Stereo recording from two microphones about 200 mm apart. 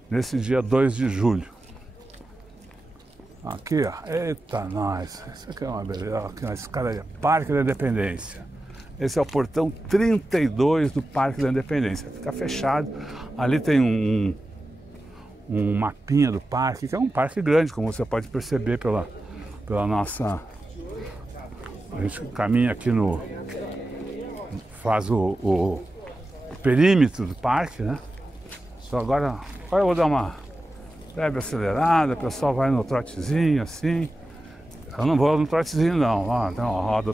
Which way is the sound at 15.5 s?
10° right (ahead or behind).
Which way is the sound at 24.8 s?
5° right (ahead or behind).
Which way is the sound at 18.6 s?
5° right (ahead or behind).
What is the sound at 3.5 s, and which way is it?
Speech, 15° right (ahead or behind).